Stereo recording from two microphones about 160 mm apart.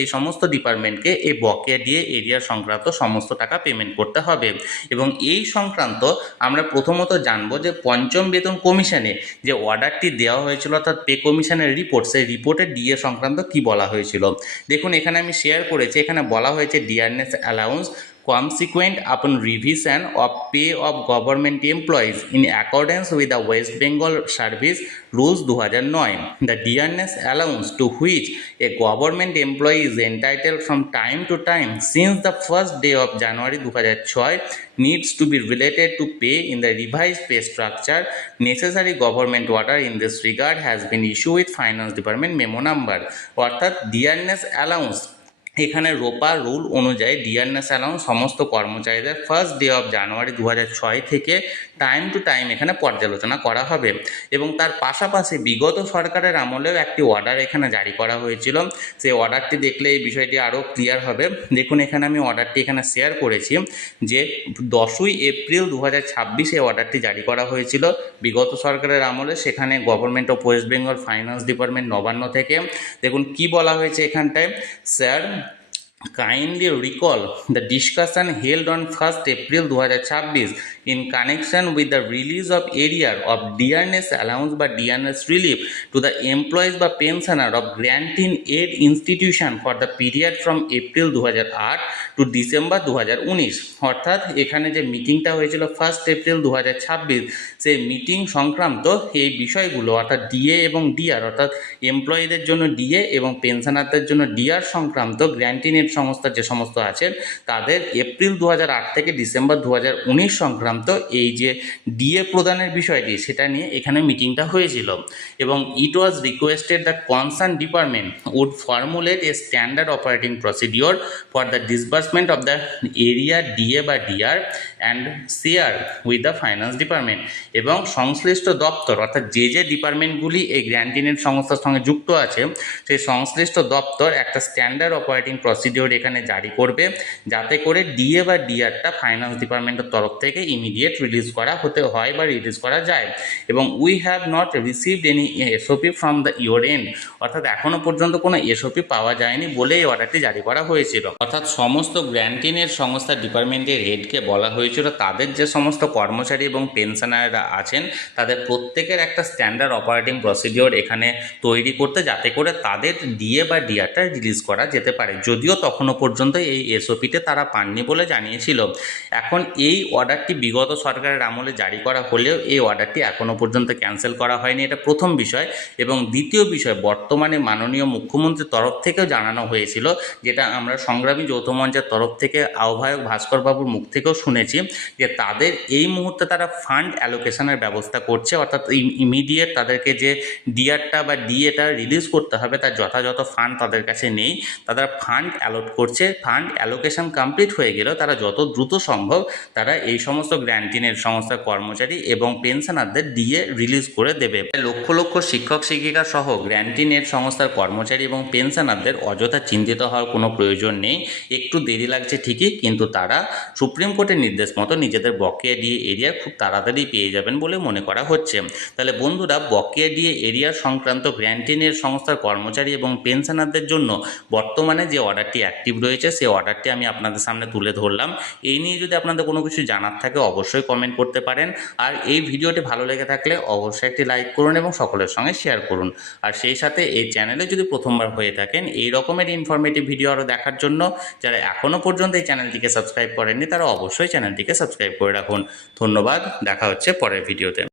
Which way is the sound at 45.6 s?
25° left (ahead or behind).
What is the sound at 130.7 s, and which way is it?
A man's voice, 10° left (ahead or behind).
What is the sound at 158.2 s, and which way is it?
A man's voice, 25° left (ahead or behind).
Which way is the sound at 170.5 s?
15° left (ahead or behind).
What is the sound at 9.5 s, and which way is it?
A man's voice, 15° left (ahead or behind).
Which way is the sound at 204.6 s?
20° left (ahead or behind).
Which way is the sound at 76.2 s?
25° left (ahead or behind).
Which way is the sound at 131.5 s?
20° left (ahead or behind).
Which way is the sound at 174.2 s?
15° left (ahead or behind).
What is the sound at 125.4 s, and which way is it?
A man's voice, 30° left (ahead or behind).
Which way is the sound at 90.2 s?
25° left (ahead or behind).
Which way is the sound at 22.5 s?
30° left (ahead or behind).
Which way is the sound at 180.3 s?
25° left (ahead or behind).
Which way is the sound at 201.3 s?
30° left (ahead or behind).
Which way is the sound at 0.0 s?
20° left (ahead or behind).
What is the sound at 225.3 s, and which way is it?
Speech, 40° left (ahead or behind).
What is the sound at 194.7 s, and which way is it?
A man's voice, 20° left (ahead or behind).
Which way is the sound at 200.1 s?
20° left (ahead or behind).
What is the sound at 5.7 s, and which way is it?
A man's voice, 20° left (ahead or behind).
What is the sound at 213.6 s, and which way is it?
A man's voice, 25° left (ahead or behind).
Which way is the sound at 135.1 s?
25° left (ahead or behind).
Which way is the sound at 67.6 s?
25° left (ahead or behind).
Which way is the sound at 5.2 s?
35° left (ahead or behind).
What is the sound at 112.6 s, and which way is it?
A man's voice, 25° left (ahead or behind).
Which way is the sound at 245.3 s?
25° left (ahead or behind).